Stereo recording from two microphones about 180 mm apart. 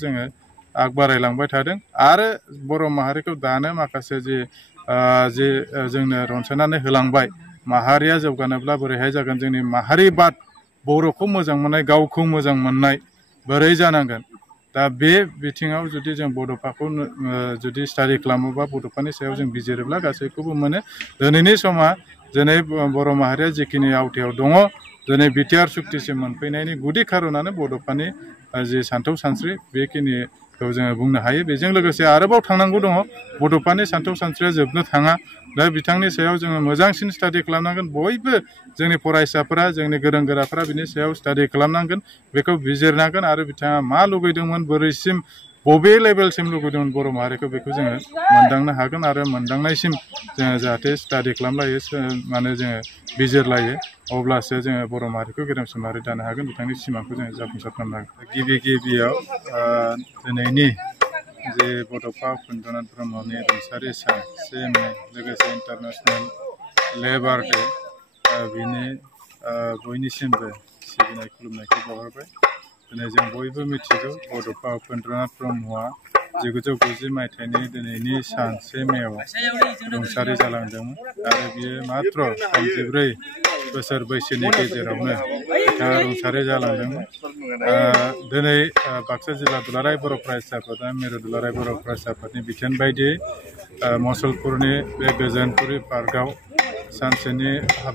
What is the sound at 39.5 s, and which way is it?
Speech, 10° right (ahead or behind).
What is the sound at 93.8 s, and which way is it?
Speech, 15° right (ahead or behind).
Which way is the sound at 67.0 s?
20° right (ahead or behind).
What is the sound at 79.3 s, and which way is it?
Speech, 90° right.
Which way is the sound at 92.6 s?
20° right (ahead or behind).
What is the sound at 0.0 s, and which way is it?
A man's voice, 15° right (ahead or behind).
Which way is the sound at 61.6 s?
20° right (ahead or behind).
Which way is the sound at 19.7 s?
15° right (ahead or behind).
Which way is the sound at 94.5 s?
25° right (ahead or behind).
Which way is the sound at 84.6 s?
20° right (ahead or behind).